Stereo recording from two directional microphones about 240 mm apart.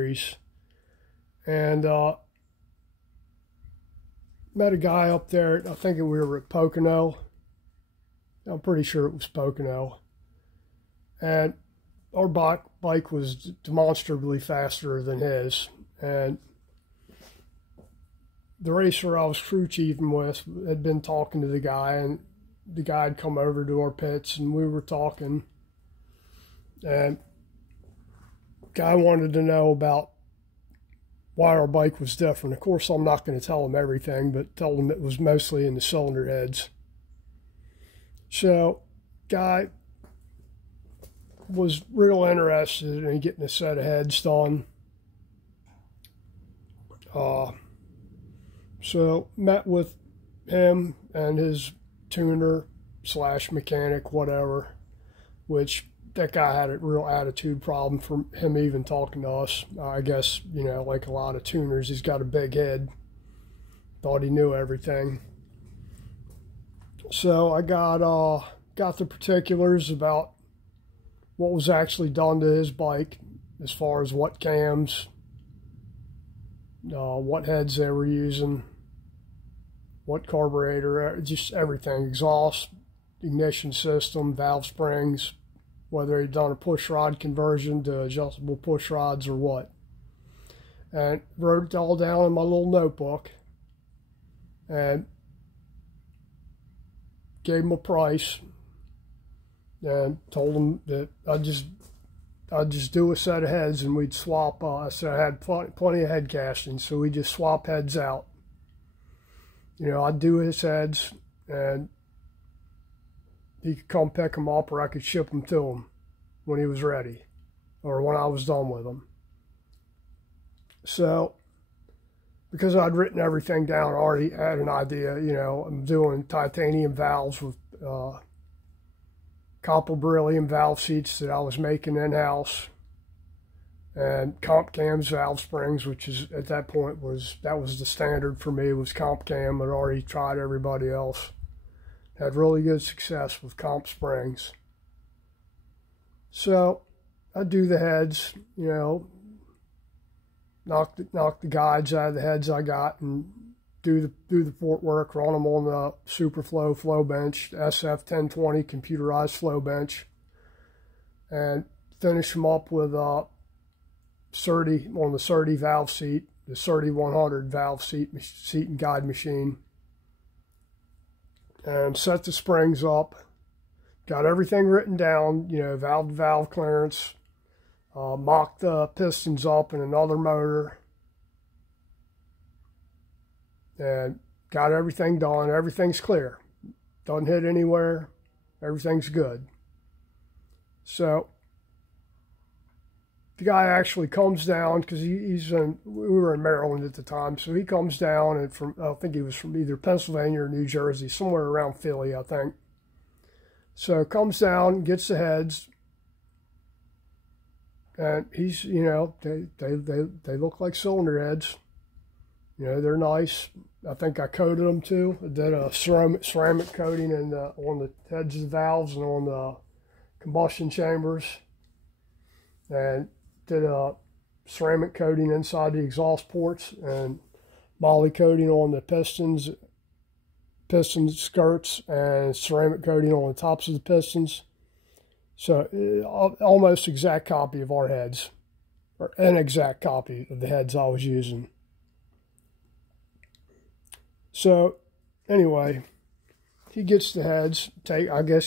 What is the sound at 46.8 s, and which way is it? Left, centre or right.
Speech, left.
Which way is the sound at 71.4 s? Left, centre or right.
Left.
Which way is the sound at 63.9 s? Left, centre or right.
Left.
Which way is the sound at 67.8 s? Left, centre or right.
Left.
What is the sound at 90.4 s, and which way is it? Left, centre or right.
Speech, left.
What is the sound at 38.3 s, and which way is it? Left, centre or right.
Speech, left.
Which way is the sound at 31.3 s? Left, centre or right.
Left.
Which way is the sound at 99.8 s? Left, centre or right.
Centre.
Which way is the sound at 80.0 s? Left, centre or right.
Left.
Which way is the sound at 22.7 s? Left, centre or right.
Left.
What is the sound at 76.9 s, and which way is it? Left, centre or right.
Speech, left.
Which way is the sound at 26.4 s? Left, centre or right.
Left.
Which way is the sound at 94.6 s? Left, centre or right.
Left.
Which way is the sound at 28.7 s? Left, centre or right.
Left.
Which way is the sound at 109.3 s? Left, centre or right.
Centre.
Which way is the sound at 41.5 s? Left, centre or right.
Left.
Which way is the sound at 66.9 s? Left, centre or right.
Left.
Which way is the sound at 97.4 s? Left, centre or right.
Left.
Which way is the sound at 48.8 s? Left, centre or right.
Left.